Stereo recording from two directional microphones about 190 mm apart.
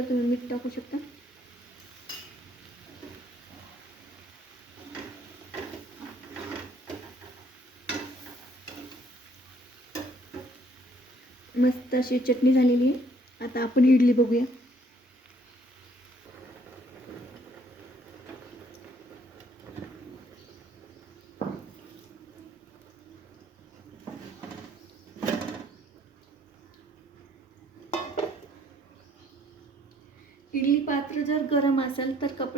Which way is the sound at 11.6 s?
50° left (ahead or behind).